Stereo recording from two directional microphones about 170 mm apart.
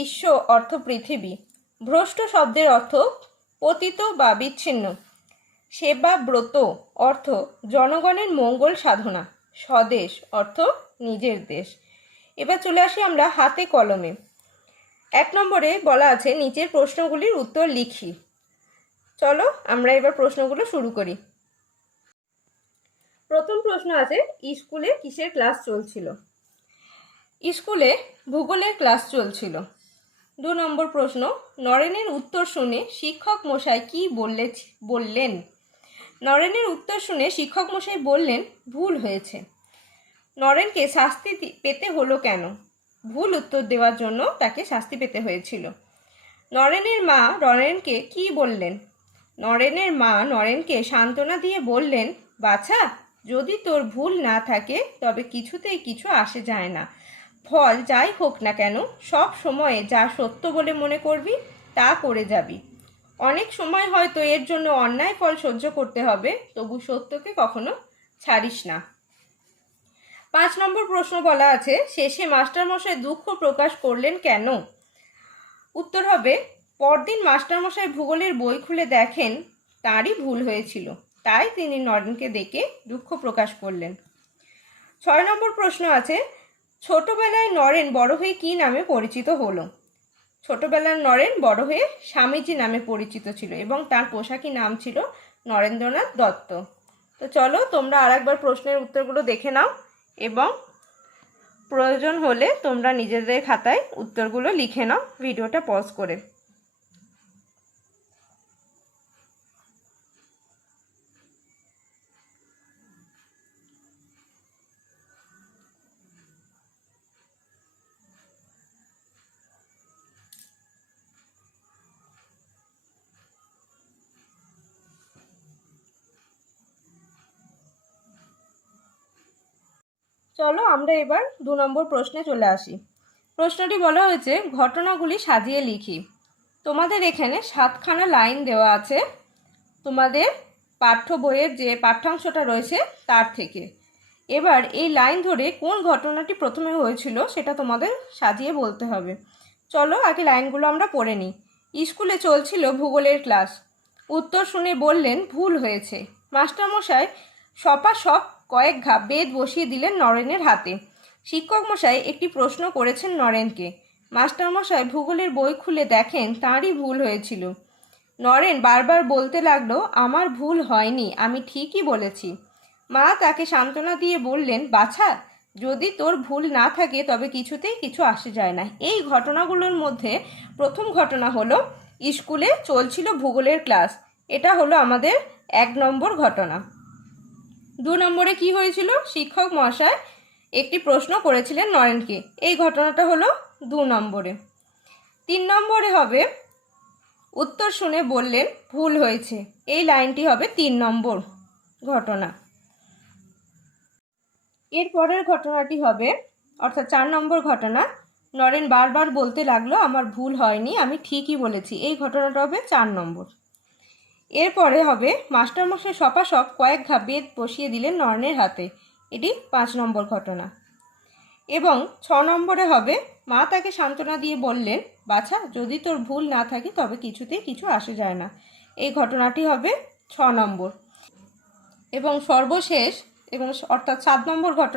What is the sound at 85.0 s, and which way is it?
A woman's voice, 40° left (ahead or behind).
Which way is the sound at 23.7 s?
40° left (ahead or behind).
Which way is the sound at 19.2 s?
45° left (ahead or behind).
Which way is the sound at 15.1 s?
45° left (ahead or behind).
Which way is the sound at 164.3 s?
30° left (ahead or behind).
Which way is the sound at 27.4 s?
35° left (ahead or behind).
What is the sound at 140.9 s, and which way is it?
A woman's voice, 30° left (ahead or behind).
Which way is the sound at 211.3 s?
30° left (ahead or behind).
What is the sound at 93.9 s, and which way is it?
A woman's voice, 40° left (ahead or behind).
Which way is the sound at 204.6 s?
30° left (ahead or behind).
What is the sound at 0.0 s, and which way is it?
Speech, 35° left (ahead or behind).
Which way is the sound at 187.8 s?
35° left (ahead or behind).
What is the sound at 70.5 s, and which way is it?
A woman's voice, 45° left (ahead or behind).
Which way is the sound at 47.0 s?
40° left (ahead or behind).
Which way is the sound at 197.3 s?
30° left (ahead or behind).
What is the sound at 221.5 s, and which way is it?
Speech, 35° left (ahead or behind).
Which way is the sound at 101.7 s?
10° left (ahead or behind).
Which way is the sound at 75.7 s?
40° left (ahead or behind).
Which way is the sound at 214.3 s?
35° left (ahead or behind).